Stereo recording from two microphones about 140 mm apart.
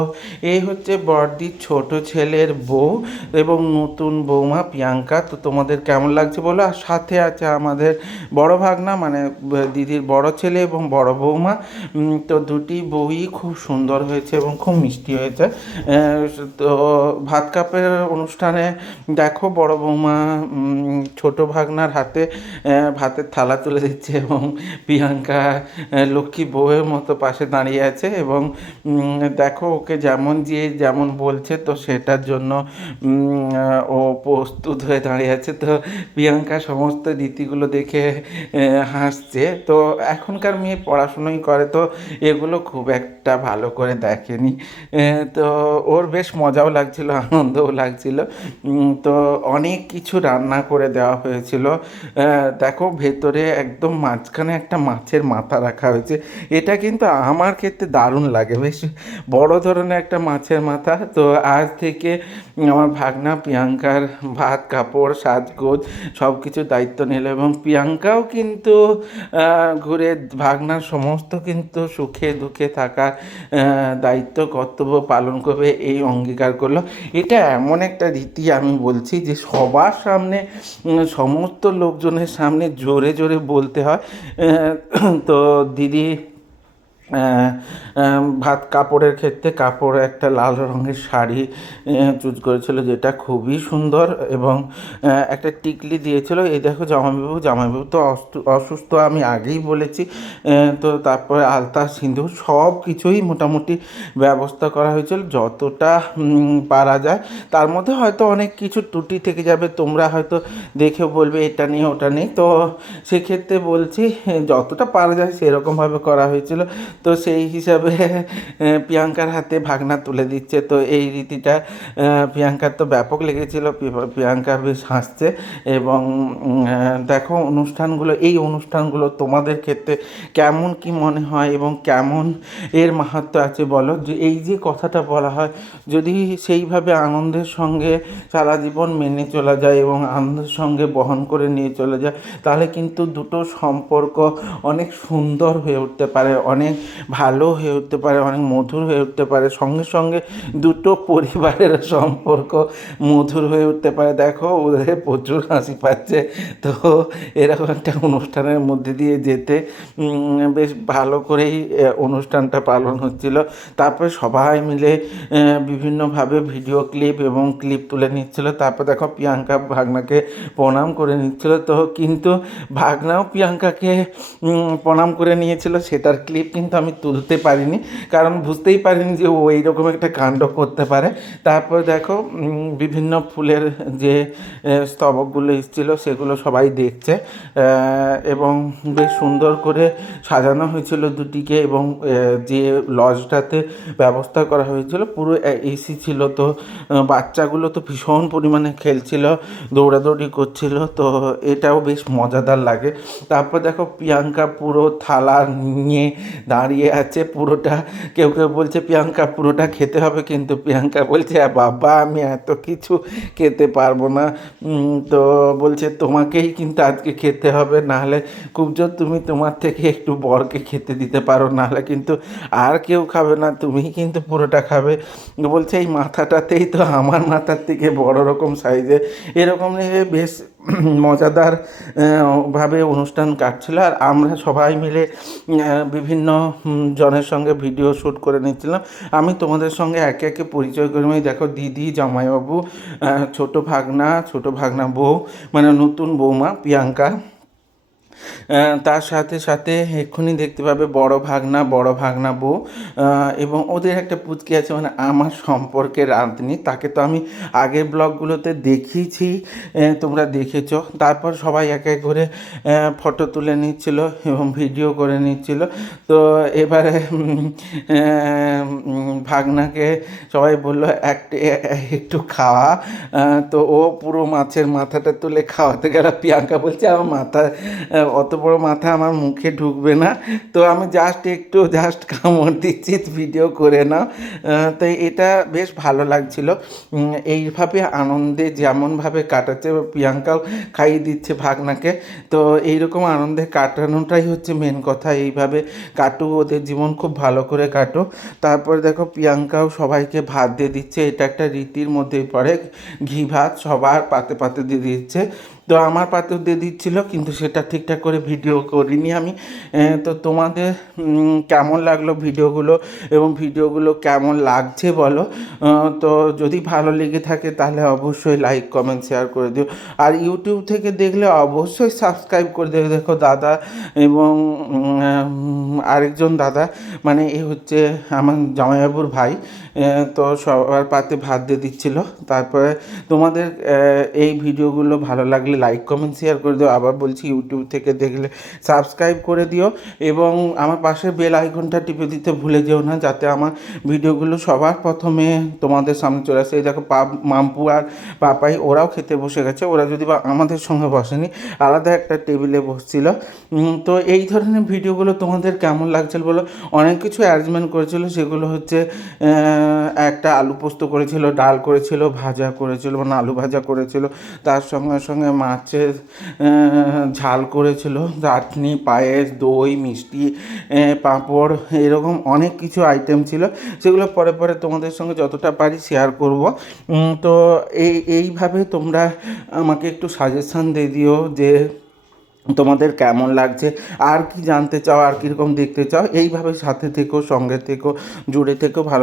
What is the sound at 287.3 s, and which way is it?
Speech, 30° left (ahead or behind).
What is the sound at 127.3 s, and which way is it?
Speech, 10° left (ahead or behind).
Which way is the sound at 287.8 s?
5° left (ahead or behind).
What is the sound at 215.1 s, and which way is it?
Speech, 5° right (ahead or behind).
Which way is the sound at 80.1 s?
Centre (ahead or behind).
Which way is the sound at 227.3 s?
15° right (ahead or behind).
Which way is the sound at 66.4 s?
15° left (ahead or behind).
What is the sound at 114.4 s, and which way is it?
Speech, 10° left (ahead or behind).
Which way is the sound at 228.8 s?
5° right (ahead or behind).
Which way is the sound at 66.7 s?
Centre (ahead or behind).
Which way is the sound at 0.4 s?
Centre (ahead or behind).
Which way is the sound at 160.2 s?
10° left (ahead or behind).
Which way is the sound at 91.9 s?
10° left (ahead or behind).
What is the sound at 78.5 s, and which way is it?
Speech, 25° right (ahead or behind).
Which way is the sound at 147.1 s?
10° right (ahead or behind).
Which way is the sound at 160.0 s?
5° left (ahead or behind).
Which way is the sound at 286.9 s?
15° left (ahead or behind).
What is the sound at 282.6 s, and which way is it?
Speech, 10° right (ahead or behind).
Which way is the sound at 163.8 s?
5° right (ahead or behind).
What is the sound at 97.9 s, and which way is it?
Speech, 10° right (ahead or behind).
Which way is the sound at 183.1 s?
10° left (ahead or behind).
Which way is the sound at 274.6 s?
5° left (ahead or behind).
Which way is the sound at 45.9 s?
Centre (ahead or behind).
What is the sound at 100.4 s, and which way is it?
Speech, 5° left (ahead or behind).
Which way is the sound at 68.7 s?
Centre (ahead or behind).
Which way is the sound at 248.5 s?
Centre (ahead or behind).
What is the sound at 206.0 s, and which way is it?
Speech, 5° left (ahead or behind).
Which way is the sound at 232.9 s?
Centre (ahead or behind).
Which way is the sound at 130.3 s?
10° right (ahead or behind).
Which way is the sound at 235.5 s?
Centre (ahead or behind).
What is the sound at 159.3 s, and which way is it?
Speech, 10° right (ahead or behind).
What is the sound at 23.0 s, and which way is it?
Speech, centre (ahead or behind).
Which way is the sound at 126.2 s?
5° right (ahead or behind).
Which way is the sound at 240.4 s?
5° left (ahead or behind).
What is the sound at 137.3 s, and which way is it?
Speech, 10° left (ahead or behind).